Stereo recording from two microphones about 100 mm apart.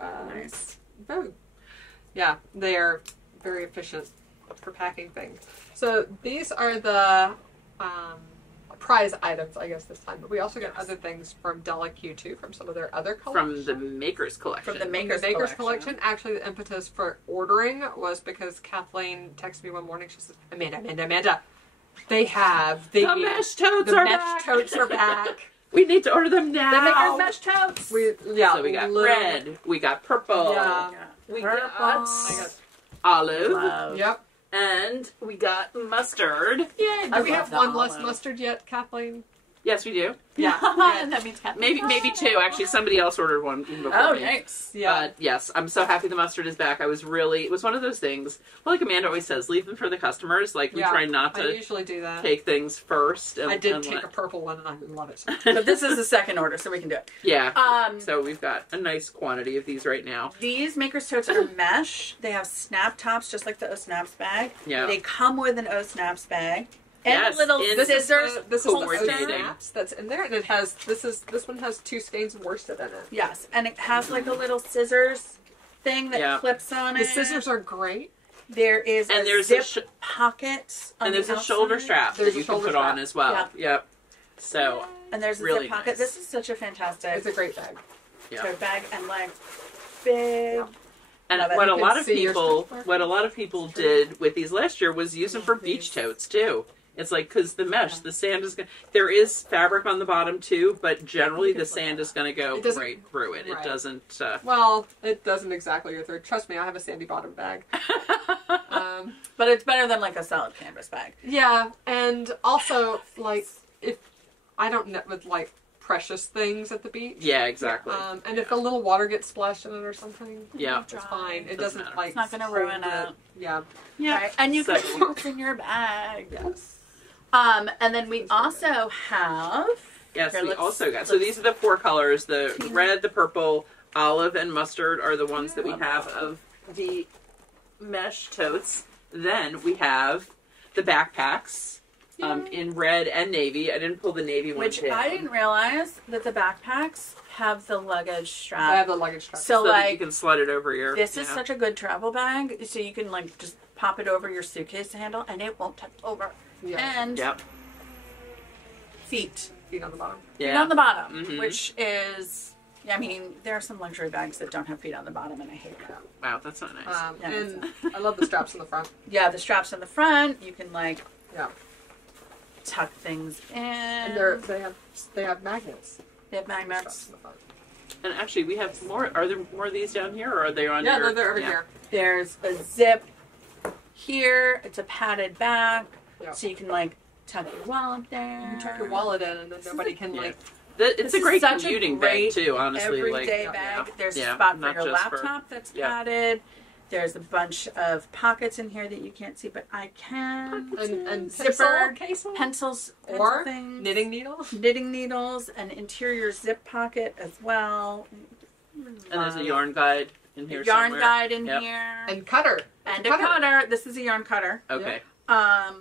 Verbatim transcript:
uh, nice food. Yeah, they are very efficient for packing things. So these are the um, prize items, I guess, this time. But we also get other things from Delaque too, from some of their other collections. From the Makers Collection. From the Makers, the Makers Collection. Collection. Actually, the impetus for ordering was because Kathleen texted me one morning. She said, Amanda, Amanda, Amanda, they have the, the mesh totes the are mesh back. totes are back. We need to order them now. The Makers mesh totes. We, yeah, so we got little, red. We got purple. Yeah. We got purple. Olive. Love. Yep. And we got mustard. Yay! Do I we have one olive. less mustard yet, Kathleen? Yes, we do. Yeah. That means Kathleen. Maybe, maybe two. Actually, somebody else ordered one even before oh, me. Oh, nice. Yeah. But yes, I'm so happy the mustard is back. I was really, it was one of those things, well, like Amanda always says, leave them for the customers. Like, we yeah, try not to I usually do that. take things first. And, I did and take let... a purple one, and I love it so much. But this is the second order, so we can do it. Yeah. Um, so we've got a nice quantity of these right now. These Makers Totes are mesh. They have snap tops, just like the O Snaps bag. Yeah. They come with an O Snaps bag. And yes, little scissors. This is the, this is the snaps that's in there, and it has this is this one has two skeins of worsted in it. Yes, and it has like a little scissors thing that yeah. clips on it. The scissors are great. There is and a there's zip a sh pocket, on and there's the a shoulder strap there's that you can put strap. on as well. Yeah. Yep. So and there's a really zip pocket. Nice. This is such a fantastic. It's a great bag. Yeah. So bag and like big. Yeah. And what a lot of people, what a lot of people did with these last year was use them for beach totes too. It's like, because the mesh, the sand is going to, there is fabric on the bottom too, but generally the sand is going to go right through it. Right. It doesn't... Uh, well, it doesn't exactly go through. Trust me, I have a sandy bottom bag. um, but it's better than like a solid canvas bag. Yeah, and also, like, if, I don't knit with, like, precious things at the beach. Yeah, exactly. Um, and yeah. if a little water gets splashed in it or something, yeah, it's fine. It doesn't, doesn't like... It's not going to ruin it. it. Yeah. Yeah. Right. And you so. can put in your bag. Yes. Um, and then we also have... Yes, here, we also got... So these are the four colors. The red, the purple, olive, and mustard are the ones that we have of the mesh totes. Then we have the backpacks um, in red and navy. I didn't pull the navy one Which down. I didn't realize that the backpacks have the luggage strap. I have the luggage strap. So, so like, that you can slide it over your... This is know. such a good travel bag. So you can like just pop it over your suitcase handle and it won't tip over. Yeah. And yep. feet. Feet on the bottom. Yeah. Feet on the bottom, mm-hmm. which is, yeah, I mean, there are some luxury bags that don't have feet on the bottom, and I hate that. Wow, that's not nice. Um, yeah, and I love the straps in the front. Yeah, the straps in the front, you can, like, yeah, tuck things in. And they're, they have they have magnets. They have magnets. In the front. And actually, we have more. Are there more of these down here, or are they on yeah, your... Yeah, they're over yeah. here. There's a zip here. It's a padded back. Yep. So you can like tuck your wallet there. You can tuck your wallet in, and then nobody can yeah. like. The, it's this a great commuting a great bag too, honestly. Everyday like, bag. Yeah. There's yeah, a spot for your laptop for, that's yeah. padded. There's a bunch of pockets in here that you can't see, but I can. And, and zipper, pencil, pencils, or things, knitting needles, knitting needles, an interior zip pocket as well. And there's a yarn guide in here. A yarn somewhere. guide in yep. here, and cutter, and a cutter. cutter. This is a yarn cutter. Okay. Yeah. Um.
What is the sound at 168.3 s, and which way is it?
Speech, 15° right (ahead or behind).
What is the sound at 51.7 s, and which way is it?
Speech, 10° right (ahead or behind).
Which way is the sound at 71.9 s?
10° right (ahead or behind).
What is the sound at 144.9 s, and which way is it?
Speech, centre (ahead or behind).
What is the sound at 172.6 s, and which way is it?
A woman's voice, 5° right (ahead or behind).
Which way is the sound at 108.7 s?
10° right (ahead or behind).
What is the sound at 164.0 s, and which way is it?
Speech, 20° right (ahead or behind).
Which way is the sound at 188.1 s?
25° right (ahead or behind).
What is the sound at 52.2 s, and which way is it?
Speech, 10° left (ahead or behind).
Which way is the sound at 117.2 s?
5° left (ahead or behind).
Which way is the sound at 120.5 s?
5° left (ahead or behind).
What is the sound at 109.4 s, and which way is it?
Speech, centre (ahead or behind).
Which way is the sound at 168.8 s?
Centre (ahead or behind).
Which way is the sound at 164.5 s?
5° right (ahead or behind).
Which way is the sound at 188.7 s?
10° right (ahead or behind).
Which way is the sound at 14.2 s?
5° left (ahead or behind).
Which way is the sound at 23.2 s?
5° left (ahead or behind).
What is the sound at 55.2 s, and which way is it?
Speech, 5° left (ahead or behind).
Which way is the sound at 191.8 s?
Centre (ahead or behind).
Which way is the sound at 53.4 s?
10° right (ahead or behind).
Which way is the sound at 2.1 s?
10° right (ahead or behind).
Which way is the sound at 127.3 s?
Centre (ahead or behind).